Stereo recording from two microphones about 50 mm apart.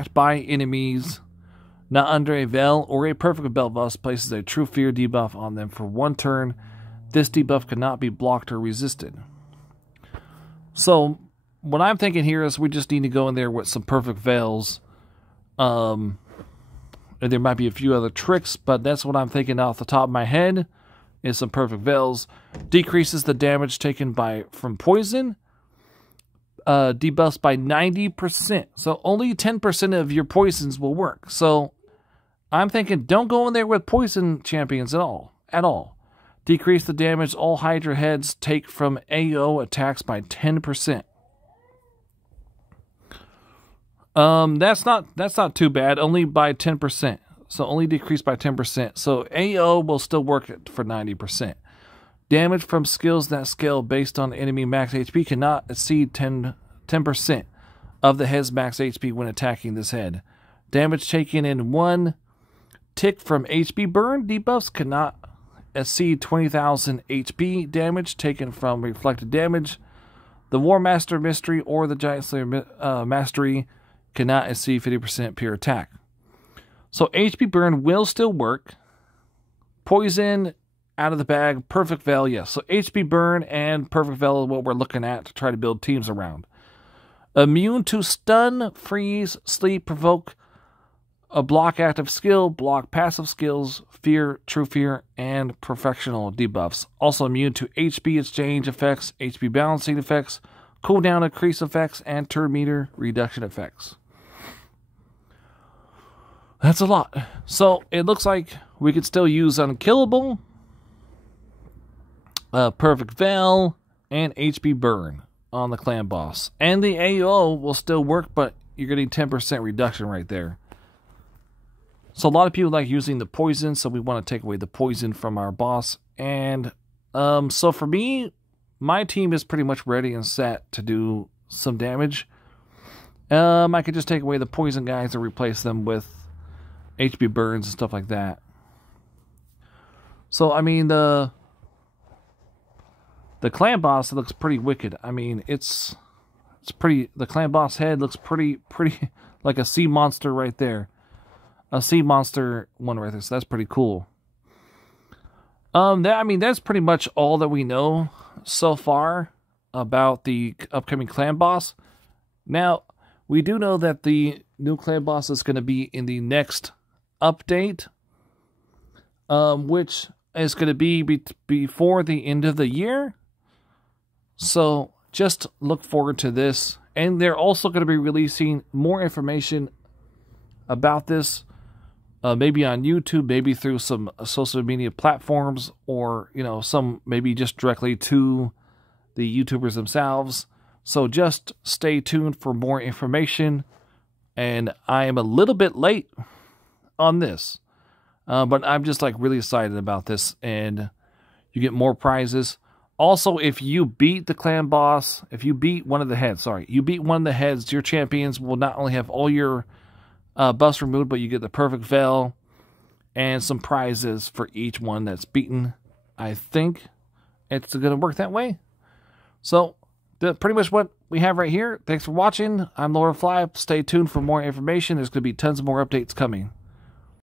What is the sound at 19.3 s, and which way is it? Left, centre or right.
Speech, left.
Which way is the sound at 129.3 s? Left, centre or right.
Centre.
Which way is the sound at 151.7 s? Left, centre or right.
Left.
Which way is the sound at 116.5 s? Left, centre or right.
Left.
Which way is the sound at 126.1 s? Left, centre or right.
Left.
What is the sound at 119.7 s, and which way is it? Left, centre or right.
Speech, centre.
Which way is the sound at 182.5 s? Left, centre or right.
Centre.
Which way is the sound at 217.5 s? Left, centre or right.
Right.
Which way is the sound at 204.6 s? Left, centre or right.
Left.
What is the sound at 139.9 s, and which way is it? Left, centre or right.
Speech, left.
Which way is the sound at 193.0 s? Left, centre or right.
Left.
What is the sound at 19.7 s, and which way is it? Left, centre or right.
Speech, centre.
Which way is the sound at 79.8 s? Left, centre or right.
Left.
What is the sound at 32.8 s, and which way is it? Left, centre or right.
Speech, centre.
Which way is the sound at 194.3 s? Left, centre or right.
Centre.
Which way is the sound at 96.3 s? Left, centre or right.
Centre.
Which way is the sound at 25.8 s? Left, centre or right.
Left.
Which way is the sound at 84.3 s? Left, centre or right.
Centre.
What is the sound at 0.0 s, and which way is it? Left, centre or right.
Speech, centre.